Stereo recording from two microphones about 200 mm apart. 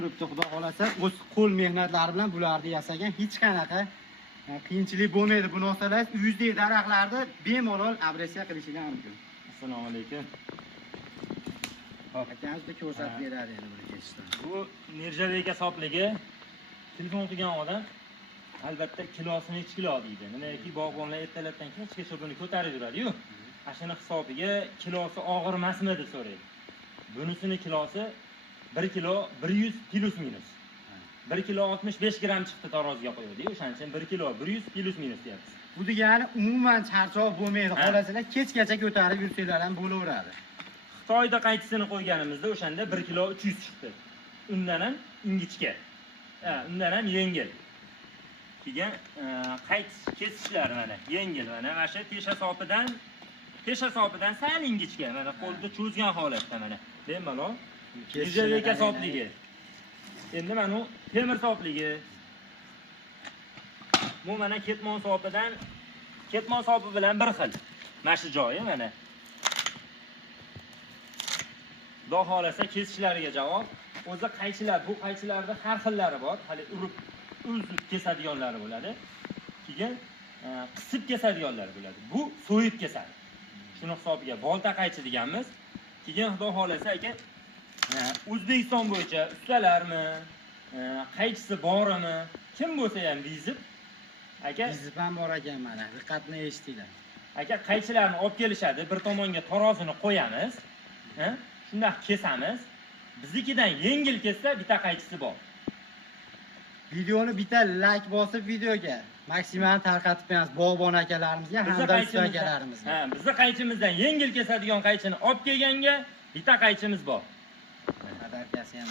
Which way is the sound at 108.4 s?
65° right (ahead or behind).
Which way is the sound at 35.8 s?
55° right (ahead or behind).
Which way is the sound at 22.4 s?
20° right (ahead or behind).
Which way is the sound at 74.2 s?
25° right (ahead or behind).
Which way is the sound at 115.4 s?
65° right (ahead or behind).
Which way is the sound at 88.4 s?
55° right (ahead or behind).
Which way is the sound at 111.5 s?
55° right (ahead or behind).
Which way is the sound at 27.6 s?
20° right (ahead or behind).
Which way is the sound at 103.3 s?
55° right (ahead or behind).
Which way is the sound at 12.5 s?
45° right (ahead or behind).